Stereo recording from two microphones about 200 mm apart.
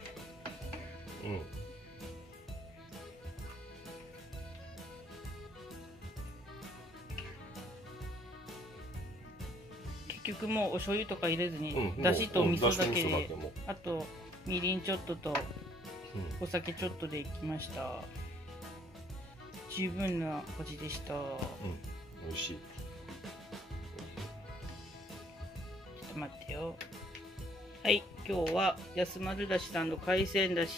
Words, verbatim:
Mm.結局もうお醤油とか入れずに、うん、だしと味噌だけで、うん、あとみりんちょっととお酒ちょっとでいきました。十分な味でした。うん、美味しい。ちょっと待ってよ。はい、今日は安丸だしさんの海鮮だし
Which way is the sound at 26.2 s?
Centre (ahead or behind).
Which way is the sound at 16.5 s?
15° right (ahead or behind).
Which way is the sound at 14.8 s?
15° right (ahead or behind).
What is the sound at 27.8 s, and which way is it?
Speech, centre (ahead or behind).